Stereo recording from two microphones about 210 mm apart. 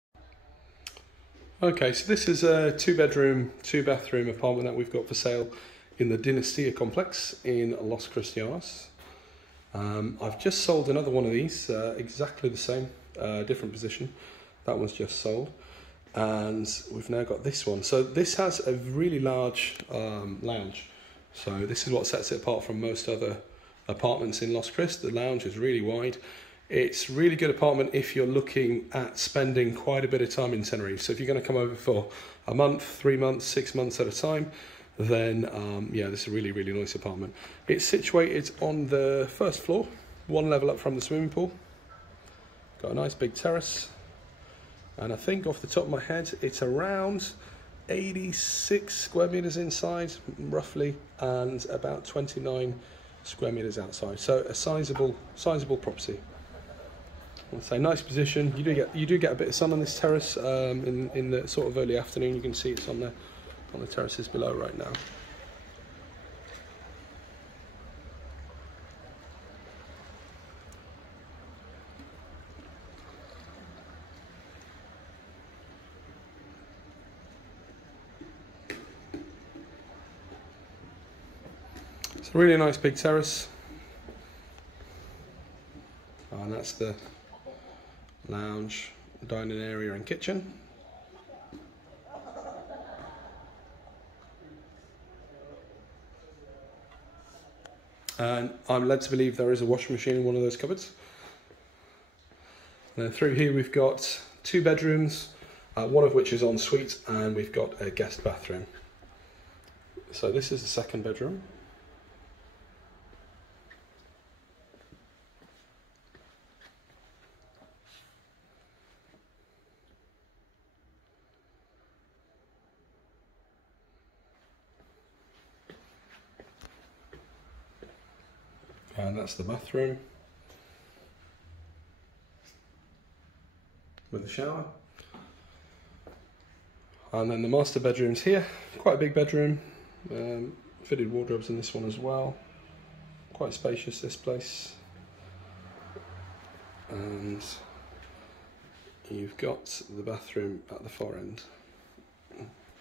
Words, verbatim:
Okay, so this is a two bedroom, two bathroom apartment that we've got for sale in the Dinastia complex in Los Cristianos. Um, I've just sold another one of these, uh, exactly the same, uh, different position. That one's just sold. And we've now got this one. So this has a really large um, lounge. So this is what sets it apart from most other apartments in Los Cris. The lounge is really wide. It's a really good apartment if you're looking at spending quite a bit of time in Tenerife. So if you're going to come over for a month, three months, six months at a time, then um, yeah, this is a really, really nice apartment. It's situated on the first floor, one level up from the swimming pool. Got a nice big terrace. And I think off the top of my head, it's around eighty-six square meters inside, roughly, and about twenty-nine square meters outside. So a sizable, sizable property. I'd say nice position. You do get you do get a bit of sun on this terrace um, in in the sort of early afternoon. You can see it's on the on the terraces below right now. It's a really nice big terrace, and that's the lounge, dining area and kitchen. And I'm led to believe there is a washing machine in one of those cupboards. And then through here we've got two bedrooms, uh, one of which is en suite, and we've got a guest bathroom. So this is the second bedroom. And that's the bathroom with the shower. And then the master bedroom's here. Quite a big bedroom, um, fitted wardrobes in this one as well. Quite spacious, this place. And you've got the bathroom at the far end.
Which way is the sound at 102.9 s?
5° left (ahead or behind).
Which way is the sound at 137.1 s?
Centre (ahead or behind).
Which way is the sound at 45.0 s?
10° left (ahead or behind).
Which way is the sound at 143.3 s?
5° right (ahead or behind).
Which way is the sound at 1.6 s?
5° left (ahead or behind).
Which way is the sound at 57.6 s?
5° right (ahead or behind).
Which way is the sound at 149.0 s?
5° left (ahead or behind).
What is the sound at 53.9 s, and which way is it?
Speech, centre (ahead or behind).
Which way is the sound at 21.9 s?
5° right (ahead or behind).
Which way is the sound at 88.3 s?
Centre (ahead or behind).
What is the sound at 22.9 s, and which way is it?
Speech, 5° right (ahead or behind).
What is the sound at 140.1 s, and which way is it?
Speech, 5° left (ahead or behind).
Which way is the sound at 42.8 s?
5° left (ahead or behind).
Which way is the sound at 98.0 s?
Centre (ahead or behind).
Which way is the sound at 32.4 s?
5° right (ahead or behind).